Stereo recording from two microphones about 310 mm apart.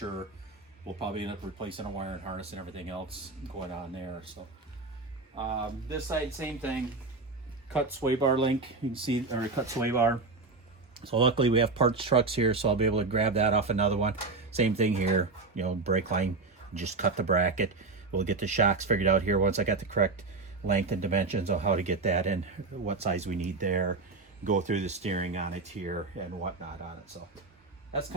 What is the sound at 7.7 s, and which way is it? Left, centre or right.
Speech, centre.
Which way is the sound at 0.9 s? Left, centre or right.
Centre.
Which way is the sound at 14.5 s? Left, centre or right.
Right.